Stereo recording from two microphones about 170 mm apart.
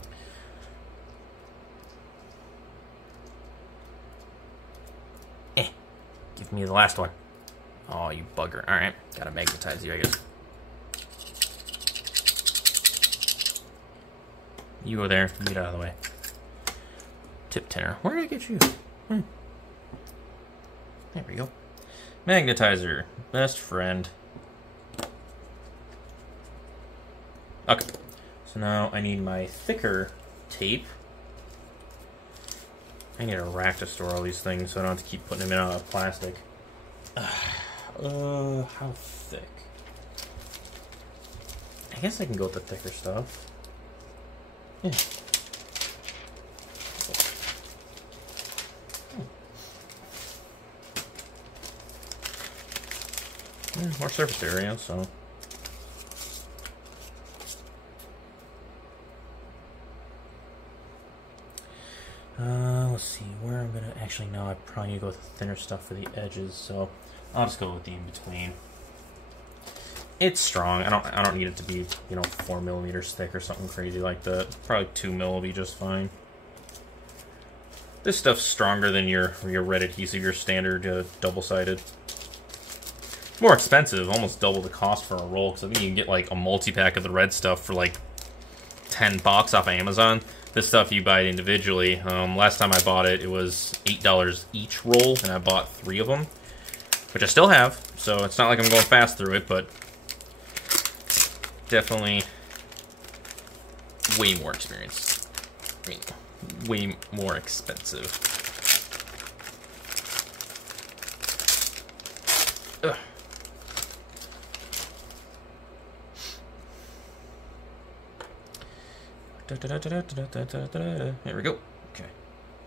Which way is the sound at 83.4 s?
10° left (ahead or behind).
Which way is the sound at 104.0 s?
5° left (ahead or behind).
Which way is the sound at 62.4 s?
10° left (ahead or behind).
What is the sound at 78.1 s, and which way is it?
Speech, 10° left (ahead or behind).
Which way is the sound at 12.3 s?
20° right (ahead or behind).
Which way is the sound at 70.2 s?
15° left (ahead or behind).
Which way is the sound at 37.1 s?
35° left (ahead or behind).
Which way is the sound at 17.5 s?
5° left (ahead or behind).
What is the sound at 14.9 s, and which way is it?
Speech, 5° left (ahead or behind).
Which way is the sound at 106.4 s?
5° left (ahead or behind).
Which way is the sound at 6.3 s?
15° left (ahead or behind).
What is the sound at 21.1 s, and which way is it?
Speech, 15° left (ahead or behind).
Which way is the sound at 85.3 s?
30° left (ahead or behind).